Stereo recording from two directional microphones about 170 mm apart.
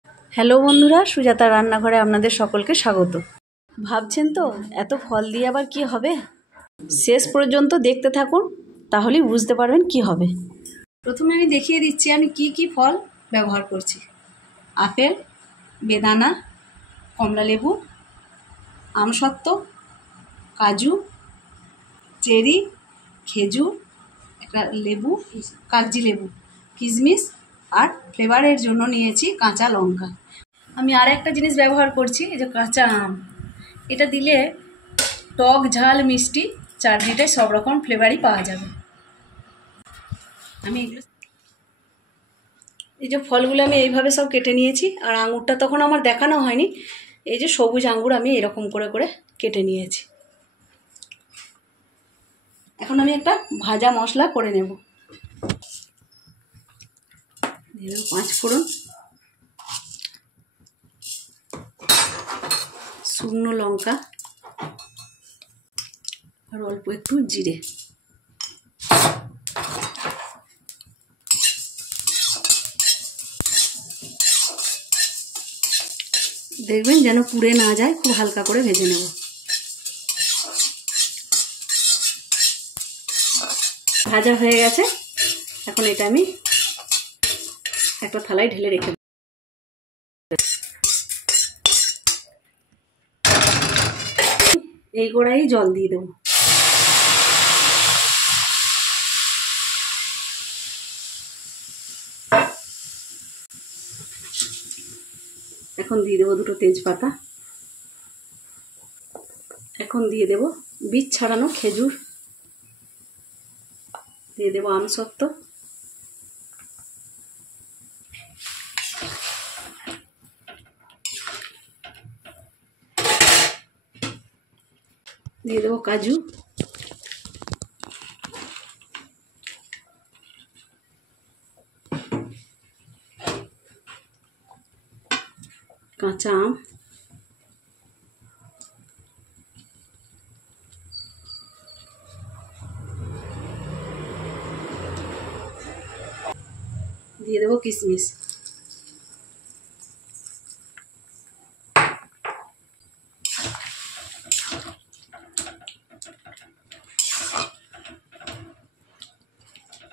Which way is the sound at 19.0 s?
65° left (ahead or behind).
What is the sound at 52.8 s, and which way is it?
Speech, 45° left (ahead or behind).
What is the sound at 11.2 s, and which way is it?
A woman's voice, 75° left (ahead or behind).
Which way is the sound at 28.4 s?
55° left (ahead or behind).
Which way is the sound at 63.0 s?
55° right (ahead or behind).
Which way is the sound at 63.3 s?
55° right (ahead or behind).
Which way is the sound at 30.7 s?
85° left.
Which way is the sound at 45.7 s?
35° left (ahead or behind).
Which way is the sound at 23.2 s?
65° left (ahead or behind).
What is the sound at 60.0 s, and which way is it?
Chewing, 5° right (ahead or behind).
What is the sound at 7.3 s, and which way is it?
A woman's voice, centre (ahead or behind).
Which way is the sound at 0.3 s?
5° right (ahead or behind).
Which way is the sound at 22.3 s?
70° left (ahead or behind).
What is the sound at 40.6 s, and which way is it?
A woman's voice, 90° left.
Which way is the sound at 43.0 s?
30° left (ahead or behind).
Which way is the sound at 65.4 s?
5° right (ahead or behind).